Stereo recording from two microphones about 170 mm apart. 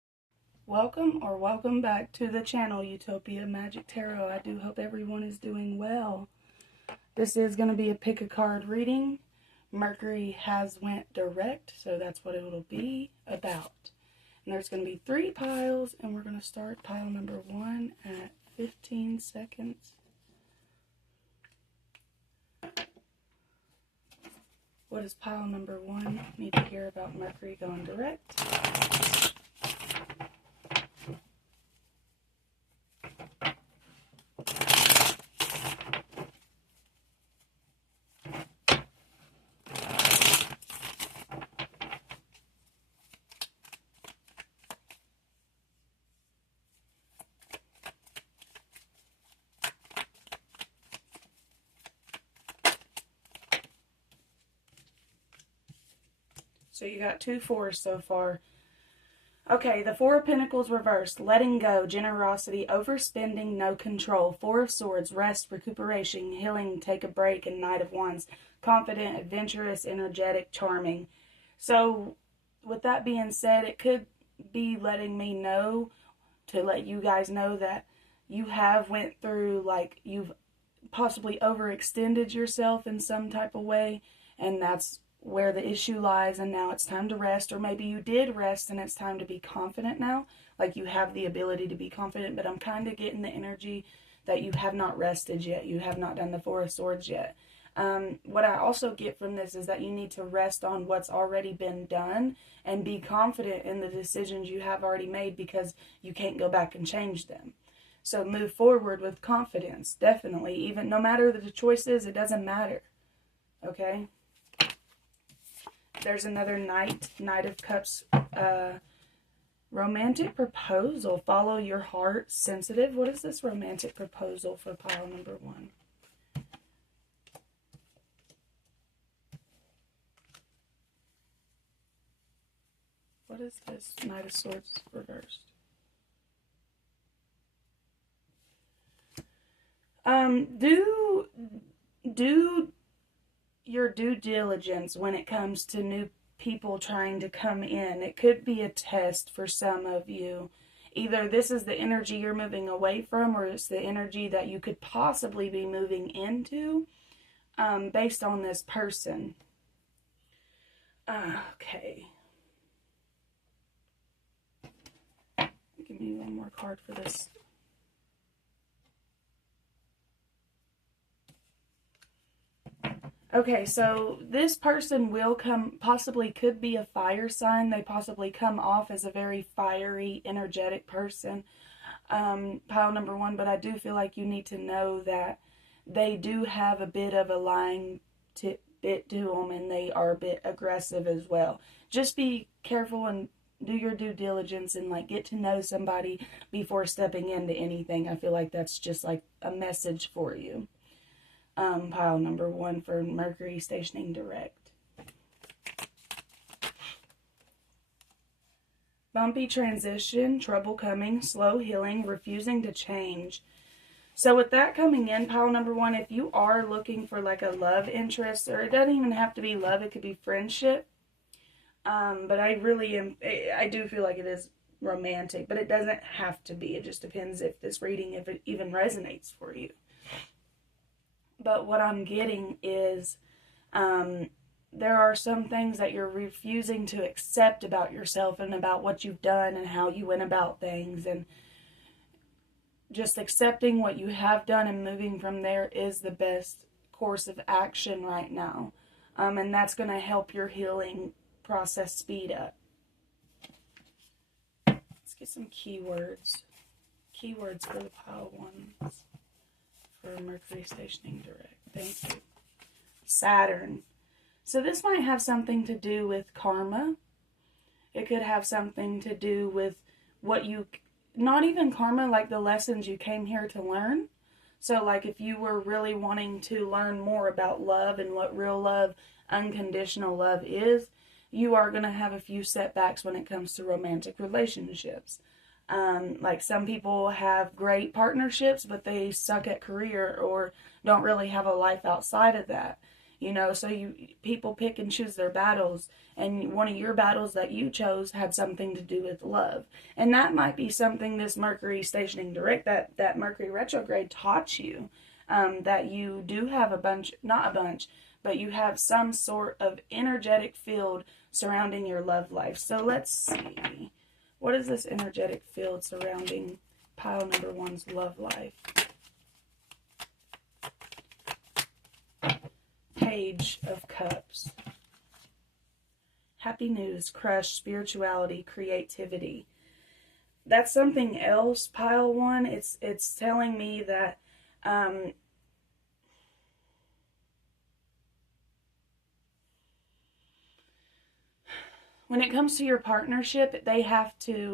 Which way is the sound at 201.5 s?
35° right (ahead or behind).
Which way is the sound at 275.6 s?
35° right (ahead or behind).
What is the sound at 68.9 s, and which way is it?
Speech, 40° right (ahead or behind).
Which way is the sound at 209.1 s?
40° right (ahead or behind).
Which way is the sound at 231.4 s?
40° right (ahead or behind).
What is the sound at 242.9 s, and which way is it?
Speech, 40° right (ahead or behind).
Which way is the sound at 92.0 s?
40° right (ahead or behind).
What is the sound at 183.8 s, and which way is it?
Speech, 40° right (ahead or behind).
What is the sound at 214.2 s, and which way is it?
Speech, 40° right (ahead or behind).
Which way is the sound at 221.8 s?
40° right (ahead or behind).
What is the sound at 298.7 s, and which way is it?
A woman's voice, 35° right (ahead or behind).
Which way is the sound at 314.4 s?
40° right (ahead or behind).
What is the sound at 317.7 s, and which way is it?
A woman's voice, 40° right (ahead or behind).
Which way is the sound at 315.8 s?
40° right (ahead or behind).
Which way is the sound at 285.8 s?
40° right (ahead or behind).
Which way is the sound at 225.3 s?
35° right (ahead or behind).